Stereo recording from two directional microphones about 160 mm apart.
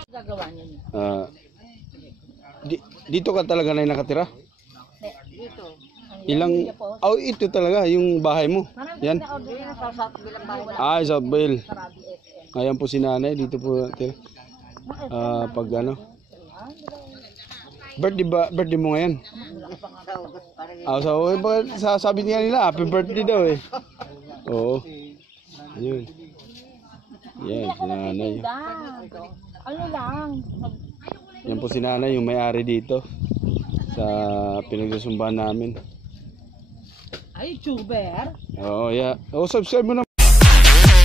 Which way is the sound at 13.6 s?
20° left (ahead or behind).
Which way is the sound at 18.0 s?
10° left (ahead or behind).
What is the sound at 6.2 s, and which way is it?
Speech, centre (ahead or behind).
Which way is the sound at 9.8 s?
30° left (ahead or behind).